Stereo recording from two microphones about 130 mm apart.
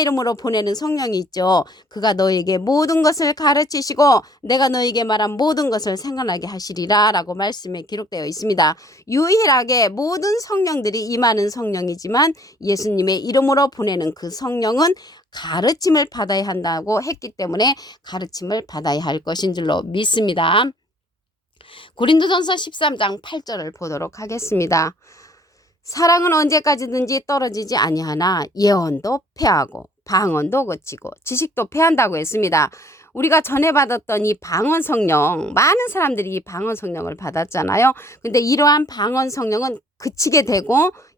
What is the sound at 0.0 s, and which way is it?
A woman's voice, 30° left (ahead or behind).